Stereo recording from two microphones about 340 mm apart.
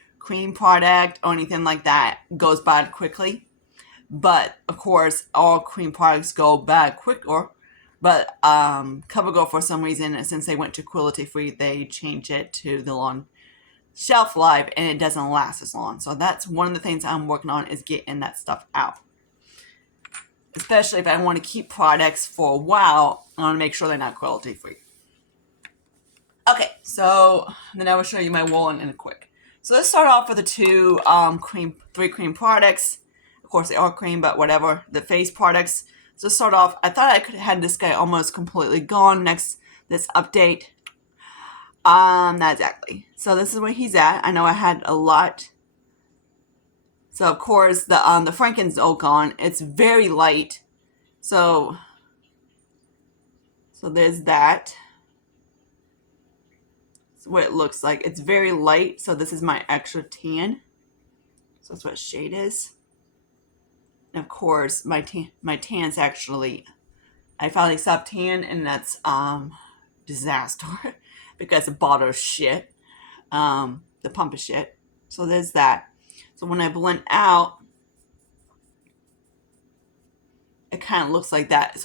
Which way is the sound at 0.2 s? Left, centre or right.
Right.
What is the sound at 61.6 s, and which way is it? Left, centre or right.
Speech, right.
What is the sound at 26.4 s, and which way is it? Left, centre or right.
Speech, right.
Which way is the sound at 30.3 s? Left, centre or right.
Right.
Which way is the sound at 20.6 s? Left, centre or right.
Right.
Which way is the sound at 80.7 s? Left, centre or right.
Right.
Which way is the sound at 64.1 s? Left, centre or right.
Right.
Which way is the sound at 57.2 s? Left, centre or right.
Right.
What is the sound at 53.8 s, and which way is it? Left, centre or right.
Speech, right.